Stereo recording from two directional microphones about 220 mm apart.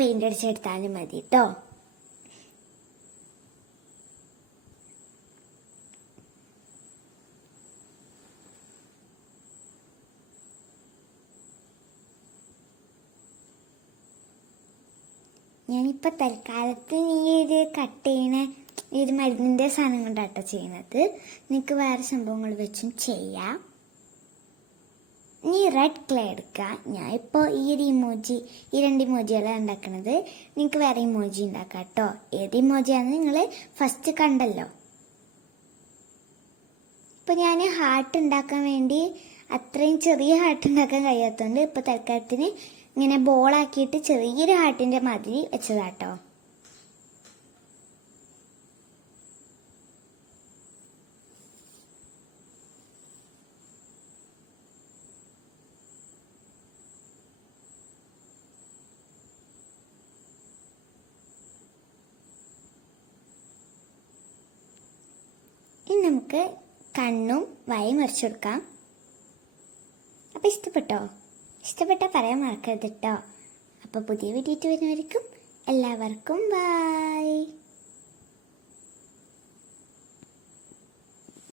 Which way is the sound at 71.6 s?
35° right (ahead or behind).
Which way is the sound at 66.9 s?
40° right (ahead or behind).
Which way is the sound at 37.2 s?
35° right (ahead or behind).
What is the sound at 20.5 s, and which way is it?
A child's voice, 40° right (ahead or behind).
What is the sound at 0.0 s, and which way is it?
Child singing, 45° right (ahead or behind).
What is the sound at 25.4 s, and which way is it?
A child's voice, 35° right (ahead or behind).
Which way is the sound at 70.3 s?
35° right (ahead or behind).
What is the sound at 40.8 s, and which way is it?
Speech, 35° right (ahead or behind).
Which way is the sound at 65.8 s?
40° right (ahead or behind).